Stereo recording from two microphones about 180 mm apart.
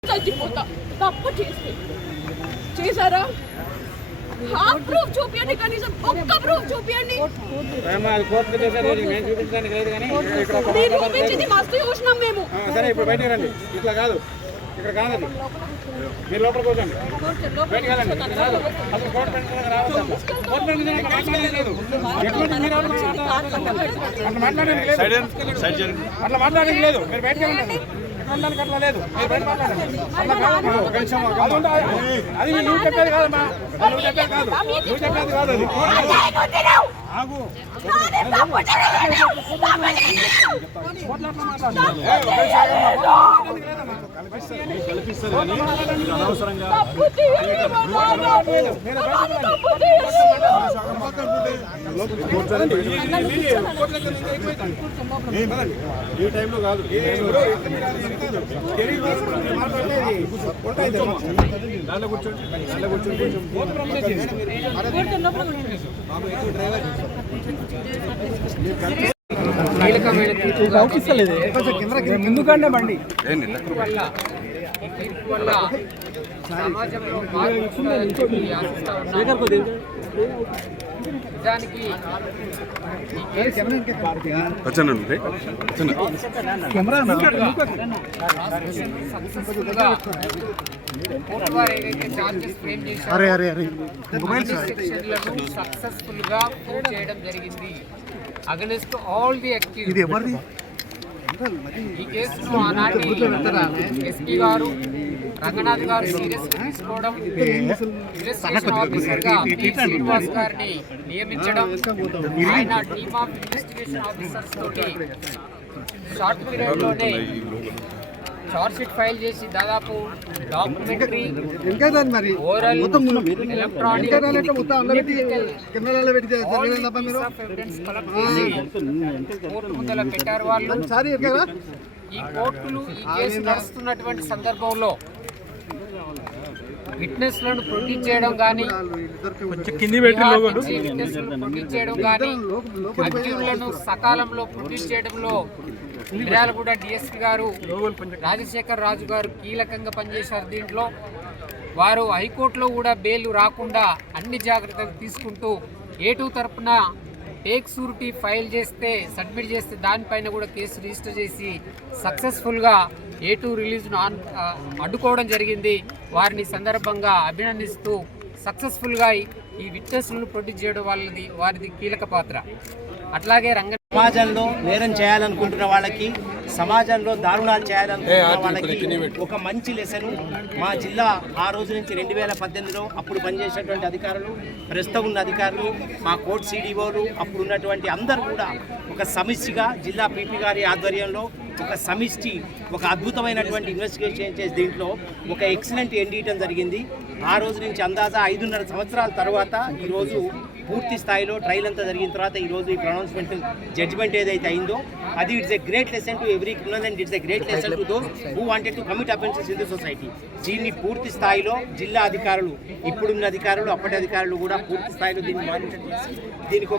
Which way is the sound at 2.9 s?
30° right (ahead or behind).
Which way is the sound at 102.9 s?
25° left (ahead or behind).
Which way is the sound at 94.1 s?
30° left (ahead or behind).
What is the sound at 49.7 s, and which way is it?
Speech, 40° right (ahead or behind).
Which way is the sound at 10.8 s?
40° right (ahead or behind).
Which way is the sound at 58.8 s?
50° right (ahead or behind).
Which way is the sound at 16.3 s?
60° right (ahead or behind).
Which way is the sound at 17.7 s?
75° right (ahead or behind).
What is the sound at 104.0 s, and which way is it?
Speech, 25° right (ahead or behind).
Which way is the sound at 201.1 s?
5° left (ahead or behind).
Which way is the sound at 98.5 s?
25° right (ahead or behind).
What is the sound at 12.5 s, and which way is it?
Speech, 65° right (ahead or behind).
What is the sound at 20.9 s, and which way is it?
Speech, 45° right (ahead or behind).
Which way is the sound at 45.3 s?
35° right (ahead or behind).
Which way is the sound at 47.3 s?
35° right (ahead or behind).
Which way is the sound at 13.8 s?
75° right (ahead or behind).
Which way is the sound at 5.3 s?
35° right (ahead or behind).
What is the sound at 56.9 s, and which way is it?
Speech, 50° right (ahead or behind).